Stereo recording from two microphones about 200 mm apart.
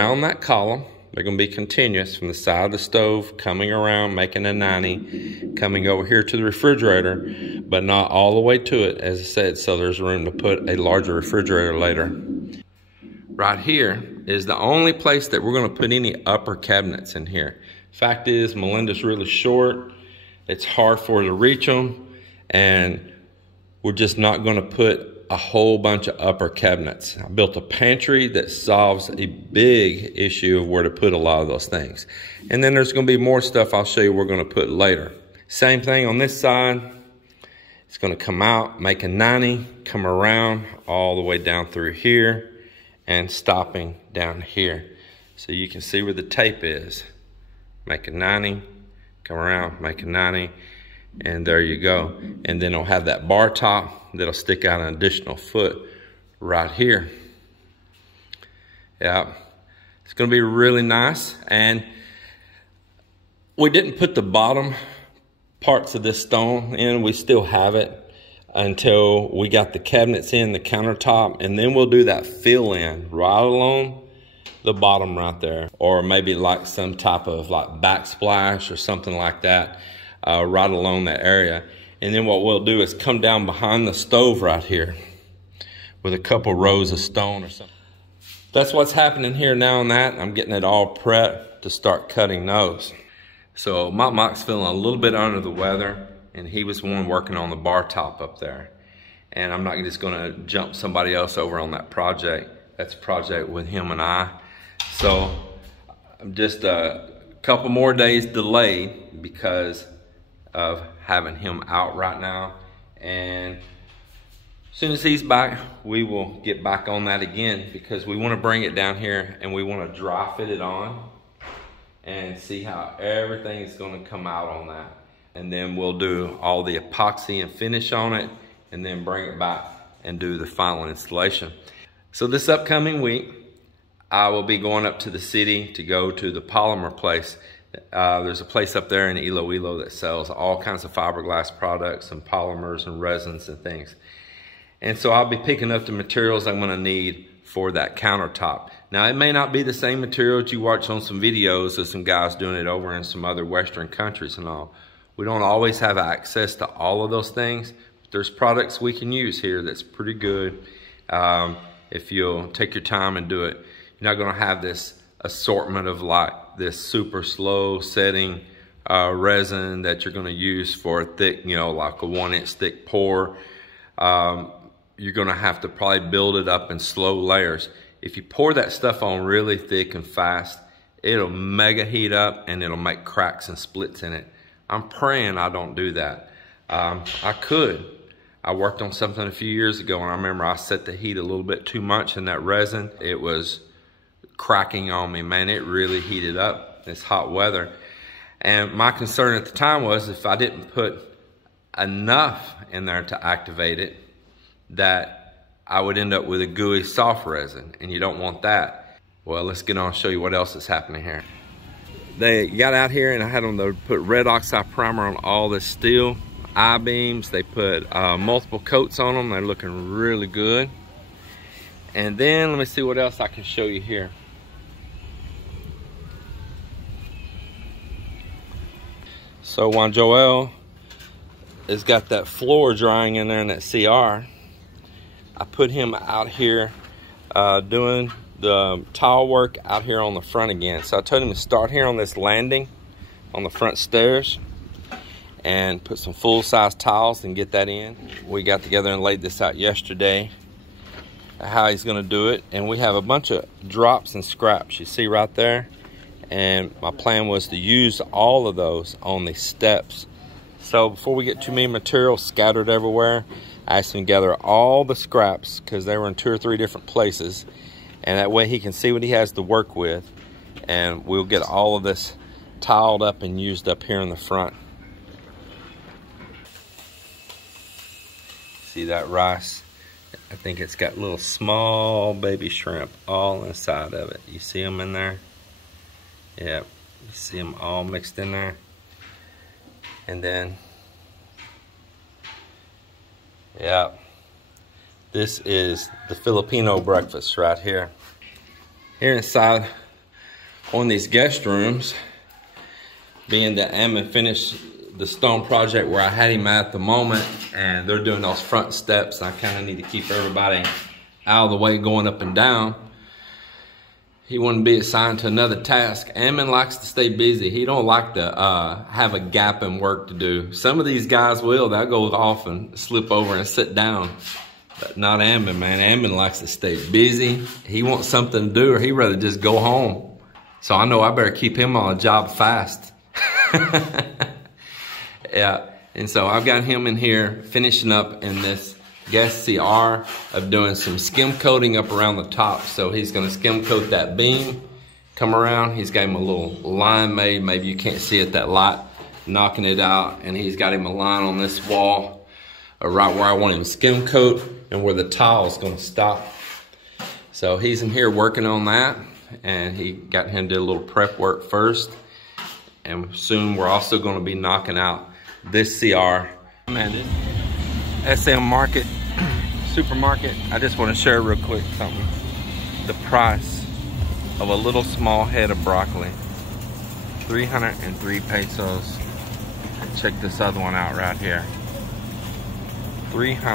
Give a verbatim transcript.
On that column, they're going to be continuous from the side of the stove, coming around, making a ninety, coming over here to the refrigerator, but not all the way to it, as I said, so there's room to put a larger refrigerator later. Right here is the only place that we're going to put any upper cabinets in here. Fact is, Melinda's really short. It's hard for her to reach them, and we're just not going to put a whole bunch of upper cabinets. I built a pantry that solves a big issue of where to put a lot of those things. And then there's going to be more stuff I'll show you we're going to put later. Same thing on this side. It's going to come out, make a ninety, come around all the way down through here and stopping down here. So you can see where the tape is. Make a ninety, come around, make a ninety, and there you go. And then it'll have that bar top that'll stick out an additional foot right here. Yeah, it's gonna be really nice. And we didn't put the bottom parts of this stone in. We still have it until we got the cabinets in, the countertop, and then we'll do that fill in right along the bottom right there, or maybe like some type of like backsplash or something like that uh, right along that area. And then what we'll do is come down behind the stove right here with a couple rows of stone or something. That's what's happening here now on that. I'm getting it all prepped to start cutting those. So Mop Mock's feeling a little bit under the weather, and he was one working on the bar top up there. And I'm not just gonna jump somebody else over on that project. That's a project with him and I. So I'm just a couple more days delayed because of having him out right now. And as soon as he's back, we will get back on that again, because we want to bring it down here and we want to dry fit it on and see how everything is going to come out on that. And then we'll do all the epoxy and finish on it, and then bring it back and do the final installation. So this upcoming week, I will be going up to the city to go to the polymer place. Uh, there's a place up there in Iloilo that sells all kinds of fiberglass products and polymers and resins and things. And so I'll be picking up the materials I'm going to need for that countertop. Now, it may not be the same materials you watch on some videos of some guys doing it over in some other Western countries and all. We don't always have access to all of those things. But there's products we can use here that's pretty good um, if you'll take your time and do it. You're not going to have this assortment of like this super slow setting uh, resin that you're going to use for a thick, you know, like a one inch thick pour. Um, you're going to have to probably build it up in slow layers. If you pour that stuff on really thick and fast, it'll mega heat up and it'll make cracks and splits in it. I'm praying I don't do that. Um, I could. I worked on something a few years ago, and I remember I set the heat a little bit too much in that resin. It was cracking on me, man. It really heated up this hot weather. And my concern at the time was if I didn't put enough in there to activate it, that I would end up with a gooey soft resin, and you don't want that. Well, let's get on and show you what else is happening here. They got out here and I had them to put red oxide primer on all this steel I-beams. They put uh, multiple coats on them. They're looking really good. And then let me see what else I can show you here. So while Joel has got that floor drying in there in that C R, I put him out here uh, doing the tile work out here on the front again. So I told him to start here on this landing on the front stairs and put some full-size tiles and get that in. We got together and laid this out yesterday, how he's going to do it. And we have a bunch of drops and scraps you see right there. And my plan was to use all of those on the steps. So before we get too many materials scattered everywhere, I asked him to gather all the scraps because they were in two or three different places. And that way he can see what he has to work with. And we'll get all of this tiled up and used up here in the front. See that rice? I think it's got little small baby shrimp all inside of it. You see them in there? Yeah, you see them all mixed in there. And then, yeah, this is the Filipino breakfast right here. Here inside one of these guest rooms, being that Ammon finished the stone project where I had him at the moment, and they're doing those front steps, and I kind of need to keep everybody out of the way going up and down. He wouldn't be assigned to another task. Ammon likes to stay busy. He don't like to uh, have a gap in work to do. Some of these guys will. They'll go off and slip over and sit down. But not Ammon, man. Ammon likes to stay busy. He wants something to do, or he'd rather just go home. So I know I better keep him on a job fast. Yeah, and so I've got him in here finishing up in this guest C R of doing some skim coating up around the top. So he's gonna skim coat that beam, come around. He's got him a little line made. Maybe you can't see it, that light knocking it out. And he's got him a line on this wall uh, right where I want him to skim coat and where the tile is gonna stop. So he's in here working on that, and he got him to do a little prep work first. And soon we're also gonna be knocking out this C R. Man, this S M Market supermarket, I just want to share real quick something. The price of a little small head of broccoli, three hundred three pesos. Check this other one out right here, three hundred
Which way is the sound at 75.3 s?
35° right (ahead or behind).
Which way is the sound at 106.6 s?
15° right (ahead or behind).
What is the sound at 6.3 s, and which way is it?
A man's voice, 25° right (ahead or behind).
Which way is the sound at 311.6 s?
25° right (ahead or behind).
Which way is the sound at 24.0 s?
30° right (ahead or behind).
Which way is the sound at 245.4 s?
30° right (ahead or behind).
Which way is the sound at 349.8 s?
15° right (ahead or behind).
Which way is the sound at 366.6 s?
20° right (ahead or behind).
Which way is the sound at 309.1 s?
25° right (ahead or behind).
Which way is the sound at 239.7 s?
25° right (ahead or behind).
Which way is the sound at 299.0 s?
20° right (ahead or behind).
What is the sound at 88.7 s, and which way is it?
Speech, 30° right (ahead or behind).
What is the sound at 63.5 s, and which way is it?
Speech, 25° right (ahead or behind).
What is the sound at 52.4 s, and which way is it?
Speech, 25° right (ahead or behind).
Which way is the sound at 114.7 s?
20° right (ahead or behind).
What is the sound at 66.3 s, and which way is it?
Speech, 20° right (ahead or behind).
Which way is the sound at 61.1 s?
25° right (ahead or behind).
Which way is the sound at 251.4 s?
25° right (ahead or behind).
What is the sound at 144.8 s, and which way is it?
Speech, 15° right (ahead or behind).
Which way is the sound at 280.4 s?
10° right (ahead or behind).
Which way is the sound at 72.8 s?
25° right (ahead or behind).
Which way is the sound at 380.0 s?
15° right (ahead or behind).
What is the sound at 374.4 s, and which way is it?
Speech, centre (ahead or behind).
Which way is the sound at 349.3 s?
40° right (ahead or behind).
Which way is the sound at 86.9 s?
25° right (ahead or behind).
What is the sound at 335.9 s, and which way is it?
Speech, 15° right (ahead or behind).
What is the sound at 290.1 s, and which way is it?
Speech, 15° right (ahead or behind).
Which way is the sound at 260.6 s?
25° right (ahead or behind).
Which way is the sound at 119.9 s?
10° right (ahead or behind).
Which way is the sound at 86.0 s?
15° right (ahead or behind).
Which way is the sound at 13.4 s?
15° right (ahead or behind).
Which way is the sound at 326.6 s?
25° right (ahead or behind).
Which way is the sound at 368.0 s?
10° right (ahead or behind).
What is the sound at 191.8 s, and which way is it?
Speech, 15° right (ahead or behind).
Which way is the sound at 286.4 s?
10° right (ahead or behind).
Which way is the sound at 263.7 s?
25° right (ahead or behind).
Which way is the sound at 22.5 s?
25° right (ahead or behind).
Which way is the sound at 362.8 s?
10° right (ahead or behind).